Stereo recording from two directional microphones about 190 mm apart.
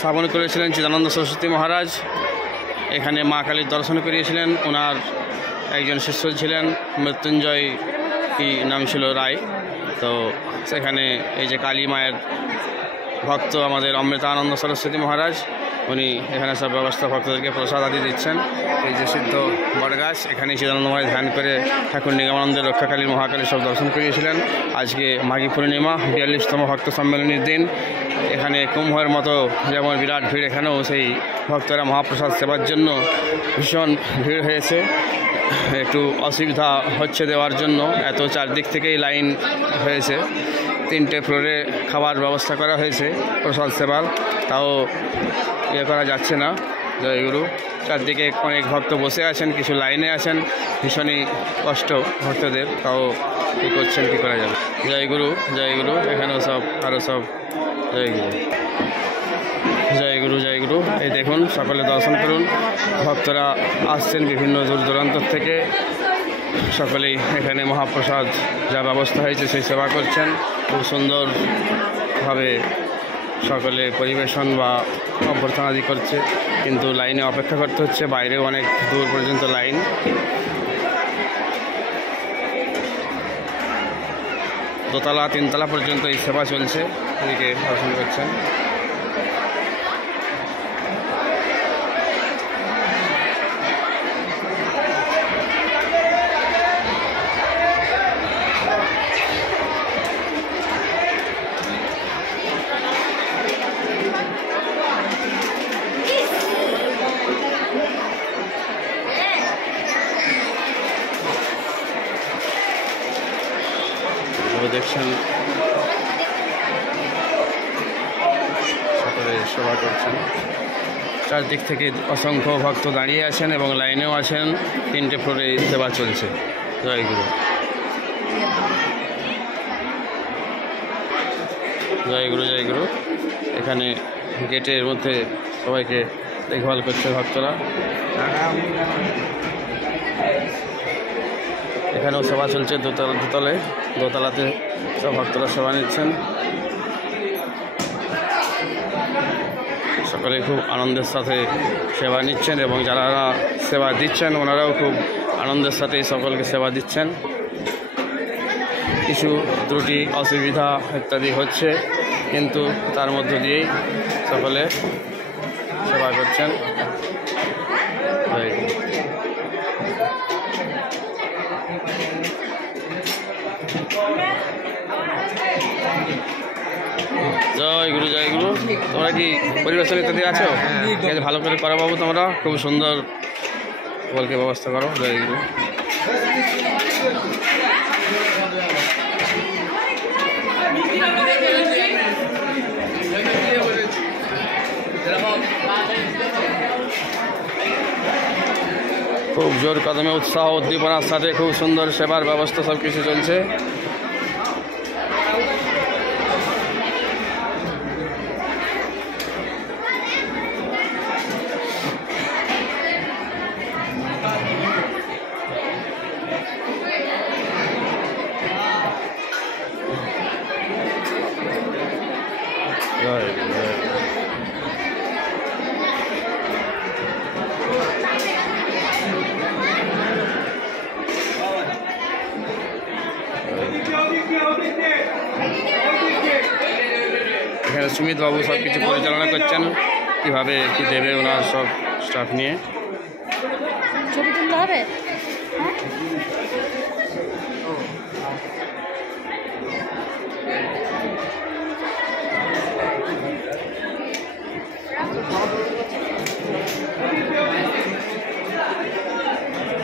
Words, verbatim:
স্থাপন করেছিলেন চিদানন্দ সরস্বতী মহারাজ। এখানে মা কালীর দর্শন করিয়েছিলেন। ওনার একজন শিষ্য ছিলেন মৃত্যুঞ্জয় কি নাম ছিল রায়। তো সেখানে এই যে কালী মায়ের ভক্ত আমাদের অমৃতানন্দ সরস্বতী মহারাজ, উনি এখানে সব ব্যবস্থা ভক্তদেরকে প্রসাদ আদি দিচ্ছেন। এই যে সিদ্ধ বটগাছ, এখানে চিদানন্দ মহারাজ ধ্যান করে ঠাকুর নিগমানন্দের রক্ষাকালী মহাকালী সব দর্শন করিয়েছিলেন। আজকে মাঘী পূর্ণিমা, বিয়াল্লিশতম ভক্ত সম্মেলনের দিন। এখানে কুম্ভের মতো যেমন বিরাট ভিড়, এখানেও সেই ভক্তরা মহাপ্রসাদ সেবার জন্য ভীষণ ভিড় হয়েছে। একটু অসুবিধা হচ্ছে দেওয়ার জন্য, এত চারদিক থেকেই লাইন হয়েছে। তিনটে ফ্লোরে খাবার ব্যবস্থা করা হয়েছে প্রসাদ সেবার, তাও ইয়ে করা যাচ্ছে না। জয়গুরু, চারদিকে অনেক ভক্ত বসে আছেন, কিছু লাইনে আছেন, ভীষণই কষ্ট ভক্তদের, তাও কী করছেন, কী করা যাবে। জয়গুরু, জয়গুরু, এখানেও সব আরও সব জয়গুরু, জয়গুরু, জয়গুরু। এই দেখুন, সকলে দর্শন করুন। ভক্তরা আসছেন বিভিন্ন দূর দূরান্ত থেকে, সকলেই এখানে মহাপ্রসাদ যা ব্যবস্থা হয়েছে সেই সেবা করছেন। খুব সুন্দরভাবে সকলে পরিবেশন বা অভ্যর্থনাদি করছে, কিন্তু লাইনে অপেক্ষা করতে হচ্ছে। বাইরেও অনেক দূর পর্যন্ত লাইন। দোতলা তিনতলা পর্যন্ত এই সেবা চলছে। এদিকে দর্শন করছেন। দেখছেন সকলে সেবা করছেন। চারদিক থেকে অসংখ্য ভক্ত দাঁড়িয়ে আছেন এবং লাইনেও আছেন। তিনটে ফ্লোরে সেবা চলছে। জয়গুরু, জয়গুরু, জয়গুরু। এখানে গেটের মধ্যে সবাইকে দেখভাল করছে ভক্তরা। এখানেও সেবা চলছে দোতলা দোতলে দোতলাতে সব ভক্তরা সেবা নিচ্ছেন। সকলে খুব আনন্দের সাথে সেবা নিচ্ছেন এবং যারা সেবা দিচ্ছেন ওনারাও খুব আনন্দের সাথে সকলকে সেবা দিচ্ছেন। কিছু ত্রুটি অসুবিধা ইত্যাদি হচ্ছে, কিন্তু তার মধ্য দিয়েই সকলে সেবা করছেন। জয় গুরু, জয় গুরু। তোমরা কি পরিবেশন ইত্যাদি আছো? ঠিক আছে, ভালো করে করো বাবু, তোমরা খুব সুন্দর বলকে ব্যবস্থা করো। জয় গুরু। খুব জোর কদমে উৎসাহ উদ্দীপনার সাথে খুব সুন্দর সেবার ব্যবস্থা সব কিছু চলছে। এখানে সুমিত বাবু সব কিছু পরিচালনা করছেন, কীভাবে কী দেবে ওনার সব স্টাফ নিয়ে। ছবি তুলতে হবে।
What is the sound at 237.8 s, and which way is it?
A man's voice, centre (ahead or behind).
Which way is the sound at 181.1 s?
5° right (ahead or behind).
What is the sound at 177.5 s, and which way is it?
Speech, 5° right (ahead or behind).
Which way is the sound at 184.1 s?
5° right (ahead or behind).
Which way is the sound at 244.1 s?
20° right (ahead or behind).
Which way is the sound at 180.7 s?
20° right (ahead or behind).